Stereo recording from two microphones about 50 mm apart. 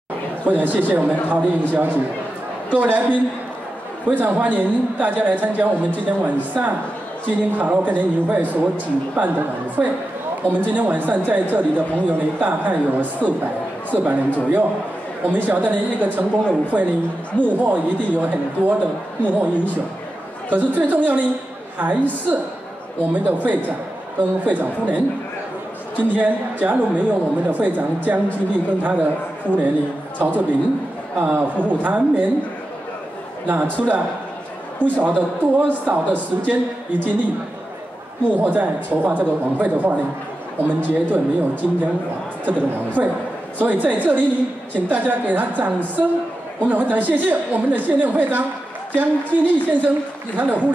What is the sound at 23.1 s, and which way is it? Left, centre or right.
A woman's voice, right.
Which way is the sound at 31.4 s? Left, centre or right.
Right.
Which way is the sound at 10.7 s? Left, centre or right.
Right.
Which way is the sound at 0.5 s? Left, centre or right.
Right.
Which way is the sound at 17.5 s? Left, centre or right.
Right.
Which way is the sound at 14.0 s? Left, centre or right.
Right.